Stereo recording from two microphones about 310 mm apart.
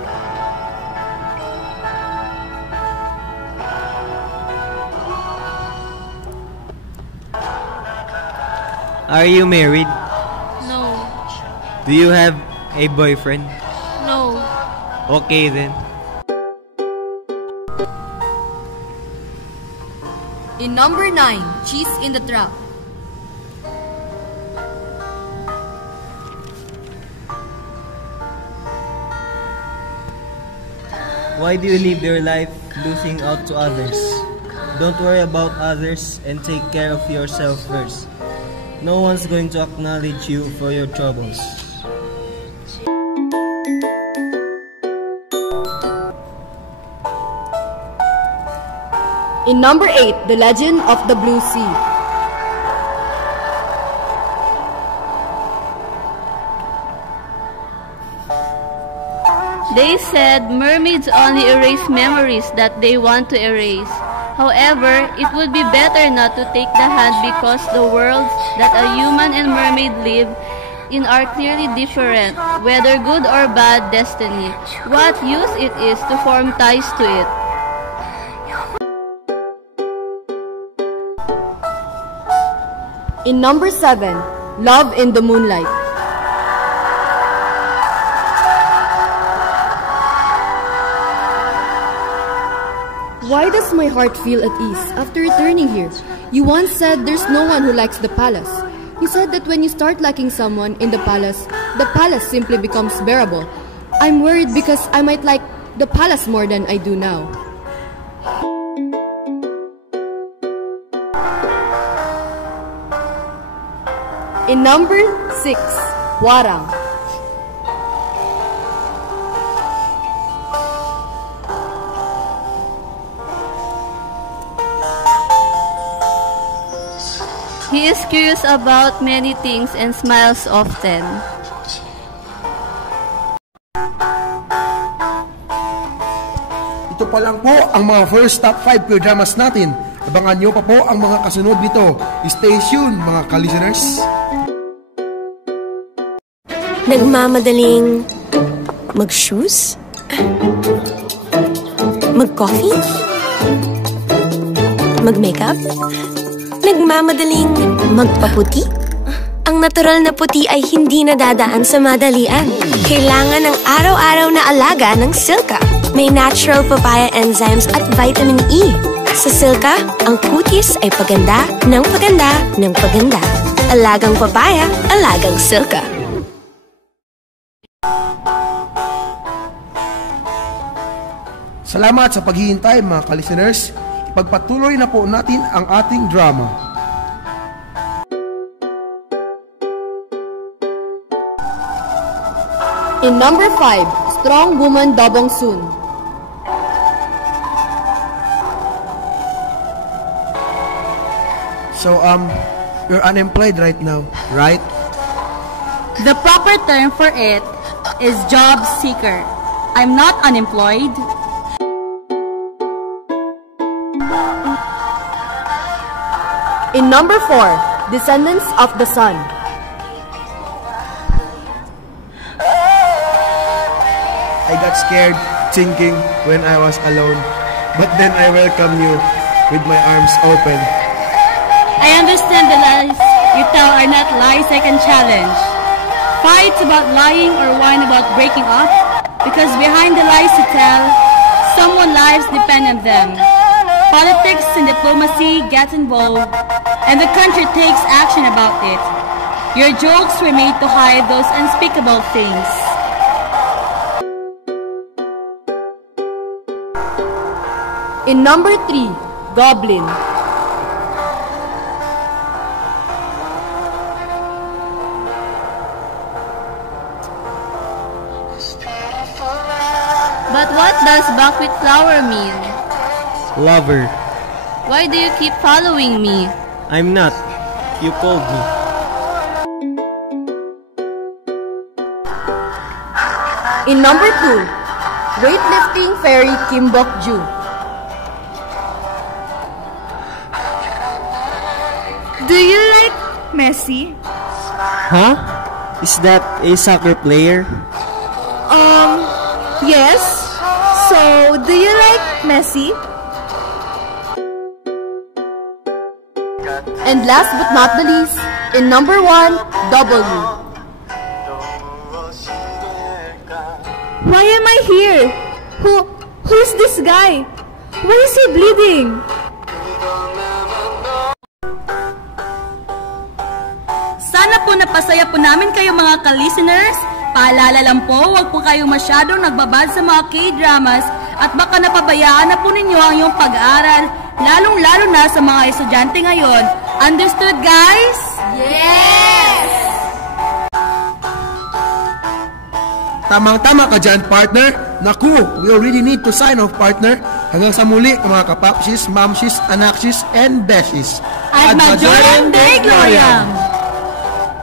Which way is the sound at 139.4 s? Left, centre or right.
Right.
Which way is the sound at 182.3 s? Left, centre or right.
Right.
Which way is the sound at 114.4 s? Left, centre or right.
Right.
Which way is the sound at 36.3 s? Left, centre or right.
Right.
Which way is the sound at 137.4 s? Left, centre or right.
Right.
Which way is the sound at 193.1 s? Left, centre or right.
Right.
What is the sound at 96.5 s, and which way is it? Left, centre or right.
A woman's voice, right.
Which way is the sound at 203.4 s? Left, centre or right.
Right.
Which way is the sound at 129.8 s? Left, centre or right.
Right.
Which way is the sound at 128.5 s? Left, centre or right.
Right.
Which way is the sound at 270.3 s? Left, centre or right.
Right.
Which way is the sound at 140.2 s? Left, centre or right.
Right.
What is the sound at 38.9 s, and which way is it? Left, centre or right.
Music, right.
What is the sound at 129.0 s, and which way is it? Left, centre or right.
Speech, right.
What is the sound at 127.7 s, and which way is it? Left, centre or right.
Speech, right.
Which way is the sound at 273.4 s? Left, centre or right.
Right.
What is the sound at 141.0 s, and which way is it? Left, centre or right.
A man's voice, right.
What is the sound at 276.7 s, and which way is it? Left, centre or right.
Speech, right.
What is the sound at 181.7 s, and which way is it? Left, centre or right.
A man's voice, right.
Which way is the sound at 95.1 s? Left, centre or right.
Right.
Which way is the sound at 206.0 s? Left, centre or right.
Right.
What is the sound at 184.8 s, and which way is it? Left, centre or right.
A man's voice, right.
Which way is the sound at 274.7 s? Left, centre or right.
Right.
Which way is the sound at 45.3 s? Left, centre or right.
Centre.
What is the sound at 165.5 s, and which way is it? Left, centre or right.
Speech, centre.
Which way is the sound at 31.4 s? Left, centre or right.
Right.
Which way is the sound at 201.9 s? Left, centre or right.
Right.